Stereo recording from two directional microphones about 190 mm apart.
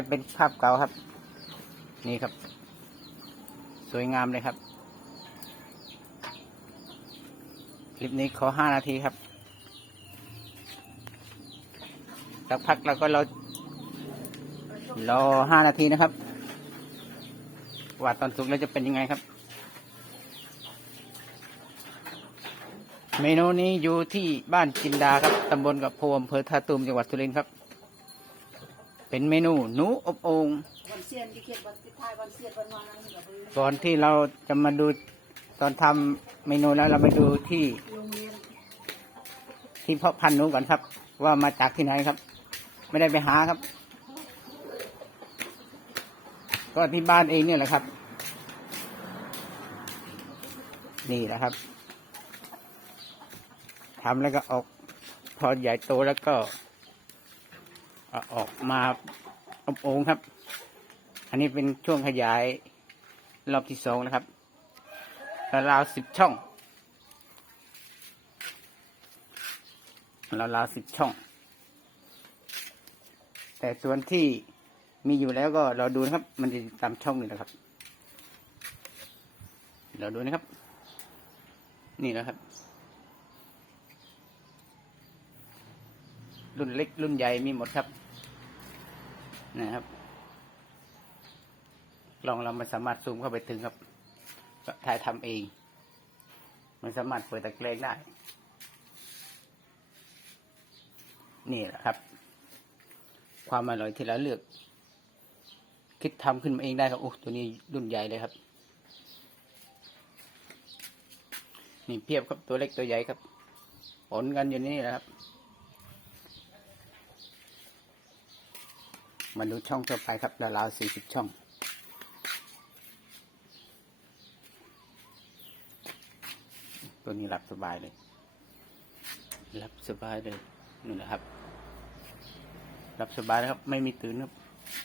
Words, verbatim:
เป็นภาพเก่าครับนี่ครับสวยงามเลยครับคลิปนี้ขอห้านาทีครับสักพักเราก็รอรอห้านาทีนะครับว่าตอนสุกแล้วจะเป็นยังไงครับเมนูนี้อยู่ที่บ้านจินดาครับตำบลกับพวอำเภอท่าตูมจังหวัดสุรินทร์ครับเป็นเมนูหนูอบโอ่งก่อนที่เราจะมาดูตอนทำเมนูแล้วเรามาดูที่ที่เพาะพันธุ์หนูก่อนครับว่ามาจากที่ไหนครับไม่ได้ไปหาครับก็ที่บ้านเองเนี่ยแหละครับนี่แหละครับทำแล้วก็ออกพอใหญ่โตแล้วก็ออกมาอบโอ่งครับอันนี้เป็นช่วงขยายรอบที่สองนะครับราวสิบช่องราวสิบช่องแต่ส่วนที่มีอยู่แล้วก็เราดูนะครับมันจะตามช่องนี่นะครับเราดูนะครับนี่นะครับรุ่นเล็กรุ่นใหญ่มีหมดครับนะครับลองเราไม่สามารถซูมเข้าไปถึงครับก็ถ่ายทำเองไม่สามารถเปิดตะแกรงได้นี่แหละครับความอร่อยที่เราเลือกคิดทำขึ้นมาเองได้ครับโอ้ตัวนี้รุ่นใหญ่เลยครับนี่เพียบครับตัวเล็กตัวใหญ่ครับผลกันอยู่นี่นะครับมาดูช่องต่อไปครับราวๆสี่สิบช่องตัวนี้หลับสบายเลยหลับสบายเลยนี่แหละครับหลับสบายนะครับไม่มีตื่นครับ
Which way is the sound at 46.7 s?
15° left (ahead or behind).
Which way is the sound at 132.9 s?
10° left (ahead or behind).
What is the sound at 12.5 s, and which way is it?
Speech, centre (ahead or behind).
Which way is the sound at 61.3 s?
10° left (ahead or behind).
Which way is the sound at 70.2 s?
10° left (ahead or behind).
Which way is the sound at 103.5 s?
5° left (ahead or behind).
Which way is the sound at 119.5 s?
20° left (ahead or behind).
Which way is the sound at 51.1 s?
15° left (ahead or behind).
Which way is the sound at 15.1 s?
10° left (ahead or behind).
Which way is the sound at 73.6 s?
10° left (ahead or behind).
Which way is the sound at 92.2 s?
5° left (ahead or behind).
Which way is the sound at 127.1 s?
15° left (ahead or behind).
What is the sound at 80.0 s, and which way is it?
Speech, 5° left (ahead or behind).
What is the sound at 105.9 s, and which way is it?
Speech, centre (ahead or behind).